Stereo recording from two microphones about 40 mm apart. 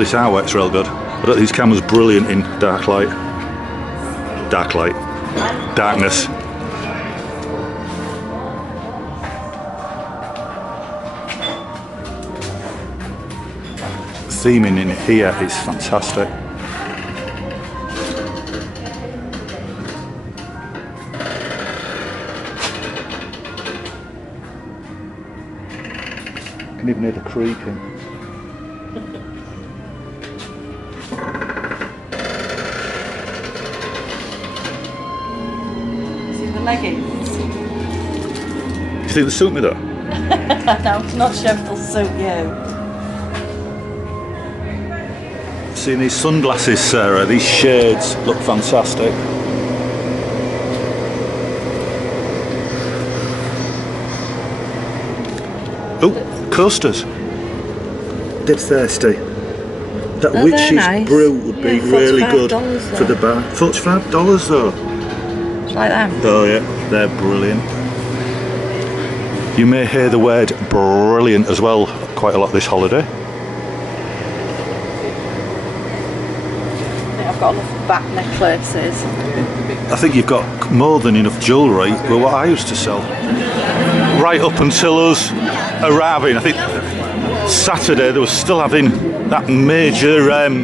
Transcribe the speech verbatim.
This eye works real good. I think this camera's brilliant in dark light. Dark light. Darkness. Theming in here is fantastic. You can even hear the creaking. See the leggings? Do you think they suit me though? No, I'm not sure if they'll suit you. Seeing these sunglasses, Sarah, these shades look fantastic. Oh, coasters. Dead thirsty. That oh, witch's nice. brew would yeah, be really good though. for the bar. forty-five dollars though. It's like them. Oh yeah, they're brilliant. You may hear the word brilliant as well quite a lot this holiday. Got enough back necklaces. I think you've got more than enough jewellery for what I used to sell. Right up until us arriving, I think Saturday they were still having that major um,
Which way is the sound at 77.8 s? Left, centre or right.
Left.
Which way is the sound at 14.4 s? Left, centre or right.
Centre.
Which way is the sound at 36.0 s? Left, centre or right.
Centre.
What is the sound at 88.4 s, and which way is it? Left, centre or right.
Speech, centre.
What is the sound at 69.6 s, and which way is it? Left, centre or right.
Speech, centre.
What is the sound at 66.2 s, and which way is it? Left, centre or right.
Speech, centre.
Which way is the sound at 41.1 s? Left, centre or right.
Centre.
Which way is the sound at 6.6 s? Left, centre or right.
Centre.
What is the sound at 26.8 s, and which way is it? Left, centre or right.
Speech, centre.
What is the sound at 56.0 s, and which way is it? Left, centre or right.
A man's voice, centre.